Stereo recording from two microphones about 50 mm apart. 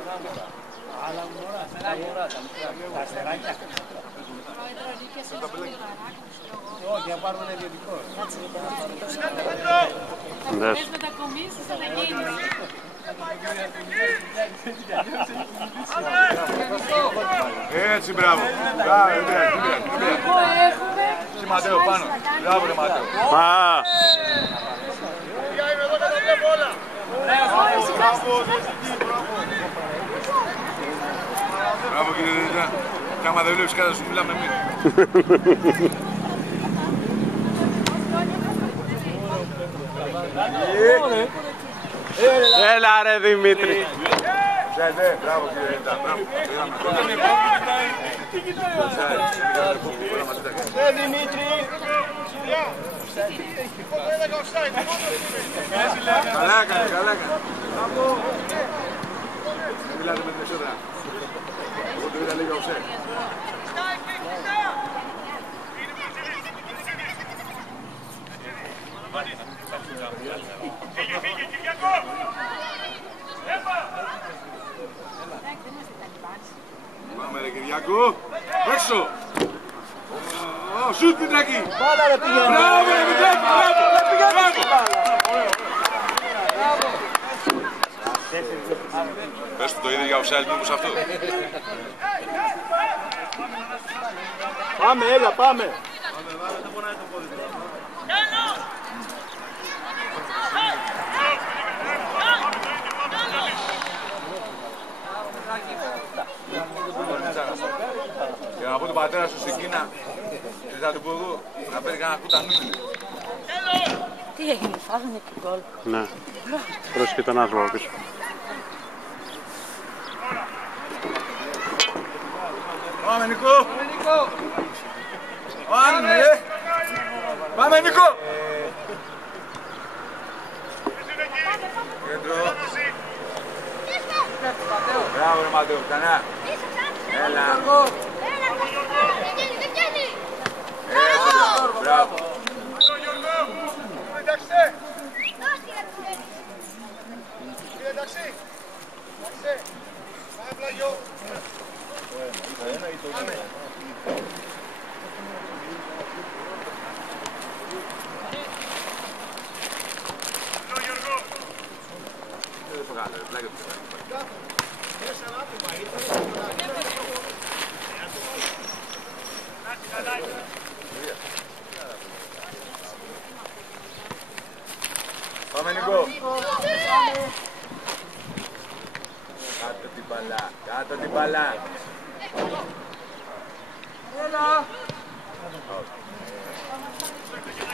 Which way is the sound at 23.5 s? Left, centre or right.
Left.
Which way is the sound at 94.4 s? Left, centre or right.
Centre.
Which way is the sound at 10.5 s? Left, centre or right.
Right.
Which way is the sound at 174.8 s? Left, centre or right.
Right.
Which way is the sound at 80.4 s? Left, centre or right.
Left.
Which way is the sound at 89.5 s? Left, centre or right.
Centre.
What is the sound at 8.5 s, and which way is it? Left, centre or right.
Speech, right.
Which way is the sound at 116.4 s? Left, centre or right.
Right.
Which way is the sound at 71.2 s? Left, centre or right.
Centre.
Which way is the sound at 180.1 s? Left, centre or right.
Left.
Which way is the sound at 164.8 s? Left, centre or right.
Right.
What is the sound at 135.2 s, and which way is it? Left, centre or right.
Speech, left.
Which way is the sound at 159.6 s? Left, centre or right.
Right.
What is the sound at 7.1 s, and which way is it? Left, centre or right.
Speech, right.